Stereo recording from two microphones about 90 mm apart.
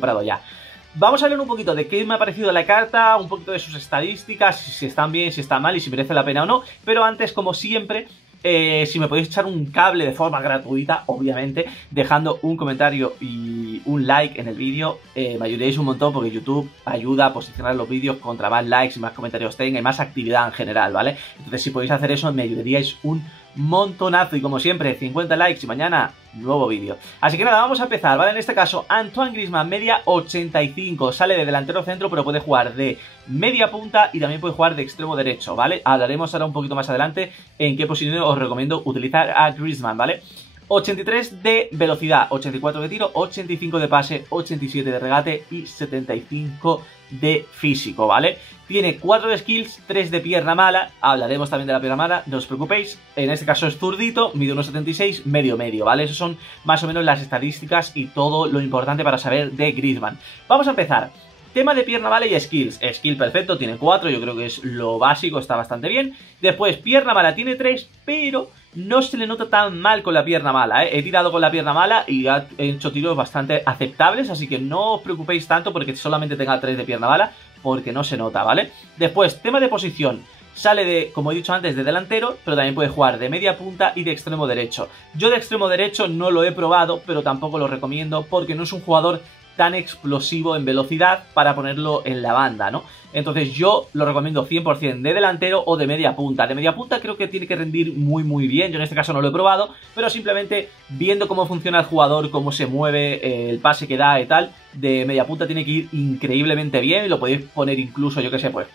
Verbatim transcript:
comprado ya. Vamos a hablar un poquito de qué me ha parecido la carta, un poquito de sus estadísticas, si están bien, si están mal y si merece la pena o no. Pero antes, como siempre, eh, si me podéis echar un cable de forma gratuita, obviamente, dejando un comentario y un like en el vídeo, eh, me ayudaréis un montón porque YouTube ayuda a posicionar los vídeos contra más likes y más comentarios tenga y más actividad en general, ¿vale? Entonces, si podéis hacer eso, me ayudaríais un montonazo. Y como siempre, cincuenta likes y mañana nuevo vídeo. Así que nada, vamos a empezar, ¿vale? En este caso, Antoine Griezmann, media ochenta y cinco. Sale de delantero centro, pero puede jugar de media punta y también puede jugar de extremo derecho, ¿vale? Hablaremos ahora un poquito más adelante en qué posición os recomiendo utilizar a Griezmann, ¿vale? ochenta y tres de velocidad, ochenta y cuatro de tiro, ochenta y cinco de pase, ochenta y siete de regate y setenta y cinco de físico, ¿vale? Tiene cuatro de skills, tres de pierna mala, hablaremos también de la pierna mala, no os preocupéis, en este caso es zurdito, mide uno setenta y seis, medio medio, ¿vale? Esas son más o menos las estadísticas y todo lo importante para saber de Griezmann. Vamos a empezar. Tema de pierna mala y skills. Skill perfecto, tiene cuatro, yo creo que es lo básico, está bastante bien. Después, pierna mala tiene tres, pero no se le nota tan mal con la pierna mala, ¿eh? He tirado con la pierna mala y he hecho tiros bastante aceptables, así que no os preocupéis tanto porque solamente tenga tres de pierna mala, porque no se nota, ¿vale? Después, tema de posición. Sale de, como he dicho antes, de delantero, pero también puede jugar de media punta y de extremo derecho. Yo de extremo derecho no lo he probado, pero tampoco lo recomiendo porque no es un jugador tan explosivo en velocidad para ponerlo en la banda, ¿no? Entonces yo lo recomiendo cien por cien de delantero o de media punta. De media punta creo que tiene que rendir muy muy bien, yo en este caso no lo he probado, pero simplemente viendo cómo funciona el jugador, cómo se mueve, eh, el pase que da y tal, de media punta tiene que ir increíblemente bien y lo podéis poner incluso, yo que sé, pues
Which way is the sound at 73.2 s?
15° left (ahead or behind).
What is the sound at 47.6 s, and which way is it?
Speech, 15° left (ahead or behind).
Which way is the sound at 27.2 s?
25° left (ahead or behind).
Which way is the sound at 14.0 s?
15° left (ahead or behind).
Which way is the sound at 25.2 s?
20° left (ahead or behind).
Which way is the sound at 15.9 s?
5° left (ahead or behind).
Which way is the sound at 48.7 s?
30° left (ahead or behind).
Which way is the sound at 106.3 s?
10° left (ahead or behind).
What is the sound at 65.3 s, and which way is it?
A man's voice, 20° left (ahead or behind).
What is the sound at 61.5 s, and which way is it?
A man's voice, 25° left (ahead or behind).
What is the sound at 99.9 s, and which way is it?
Speech, 35° left (ahead or behind).